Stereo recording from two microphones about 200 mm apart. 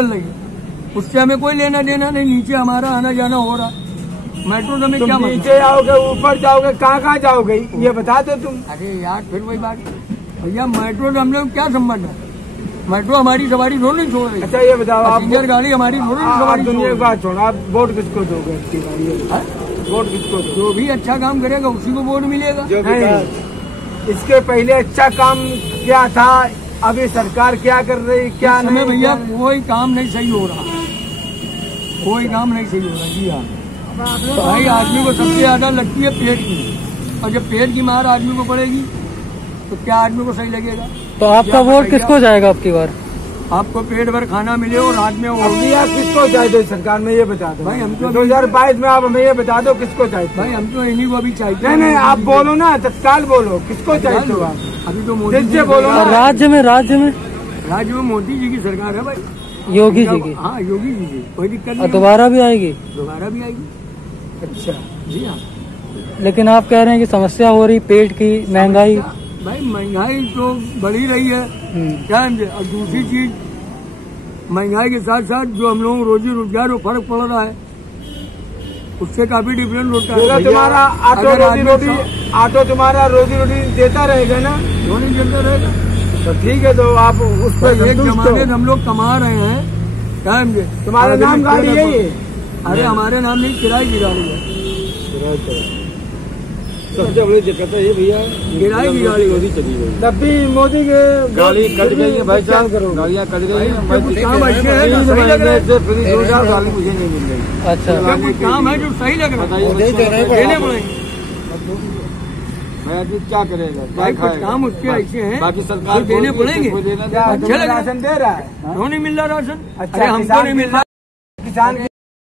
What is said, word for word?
लगे, उससे हमें कोई लेना देना नहीं। नीचे हमारा आना जाना हो रहा, मेट्रो तो क्या नीचे जाओगे ऊपर जाओगे कहाँ कहाँ जाओगे ये बता दो तुम। अरे यार फिर वही बात भैया, मेट्रो से हम लोग क्या संबंध है? मेट्रो हमारी सवारी थोड़ी नहीं छोड़ रही। अच्छा ये बताओ, आप गाड़ी हमारी थोड़ी सवारी। दुनिया की बात छोड़ो, आप वोट किसको दोगे? वोट किसको? जो भी अच्छा काम करेगा उसी को वोट मिलेगा। इसके पहले अच्छा काम क्या था, अभी सरकार क्या कर रही क्या नहीं? भैया कोई काम नहीं सही हो रहा, कोई काम नहीं सही हो रहा। जी हाँ भाई, आदमी को सबसे ज्यादा लगती है पेट की, और जब पेट की मार आदमी को पड़ेगी तो क्या आदमी को सही लगेगा? तो आपका वोट किसको जाएगा आपकी बार? आपको पेट भर खाना मिले और रात में अभी आप किसको चाहिए सरकार में ये बता दो भाई। हम तो दो हजार बाईस में आप हमें ये बता दो किसको चाहिए भाई? हम तो इन्हीं को अभी चाहिए। नहीं नहीं आप बोलो ना, तत्काल बोलो किसको चाहिए तो आप अभी तो मोदी से बोलो। राज्य में राज्य में राज्य में मोदी जी की सरकार है भाई, योगी जी की। हाँ योगी जी की, कोई दिक्कत नहीं। दोबारा भी आएगी? दोबारा भी आएगी। अच्छा जी हाँ, लेकिन आप कह रहे हैं कि समस्या हो रही पेट की, महंगाई। भाई महंगाई तो बढ़ी रही है क्या, और दूसरी चीज महंगाई के साथ साथ जो हम लोगों को रोजी रोजगार में फर्क पड़ रहा है उससे काफी डिफरेंस होता है। तुम्हारा ऑटो रोजी रोटी ऑटो तुम्हारा रोजी रोटी देता रहेगा ना? क्यों नहीं देता रहेगा? तो ठीक है, तो आप उस पर एक जमाने हम लोग कमा रहे हैं क्या? तुम्हारा नाम गाड़ी है ये? अरे हमारे नाम नहीं, किराए की गाड़ी है। सबसे बड़ी दिक्कत है ये भैया, किराए की गाड़ी मोदी चली गई, तब भी मोदी के गाड़ी कट गई है भाई साहब, गाड़ियाँ कट गई है। काम अच्छे है, सही लग रहा है, दो चार गाड़ी मुझे नहीं मिल रही। अच्छा कुछ काम है जो सही लग रहा है, देने पड़ेंगे भाई। क्या करेगा भाई, कुछ काम उसके ऐसे हैं बाकी सरकार देने पड़ेंगे। अच्छा राशन दे रहा है, क्यों नहीं मिल रहा राशन? अच्छा हमको नहीं मिल रहा। किसान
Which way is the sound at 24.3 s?
10° left (ahead or behind).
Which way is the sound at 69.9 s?
15° right (ahead or behind).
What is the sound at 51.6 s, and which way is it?
Speech, 5° left (ahead or behind).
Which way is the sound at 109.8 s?
45° left (ahead or behind).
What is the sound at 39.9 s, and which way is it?
Speech, 15° right (ahead or behind).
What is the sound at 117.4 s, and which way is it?
Speech, centre (ahead or behind).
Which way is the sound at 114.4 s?
5° left (ahead or behind).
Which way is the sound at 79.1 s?
15° right (ahead or behind).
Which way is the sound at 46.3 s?
20° left (ahead or behind).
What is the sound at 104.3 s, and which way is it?
Speech, 15° left (ahead or behind).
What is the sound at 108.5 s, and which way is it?
Speech, 5° left (ahead or behind).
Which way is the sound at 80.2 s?
10° left (ahead or behind).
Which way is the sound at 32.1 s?
15° right (ahead or behind).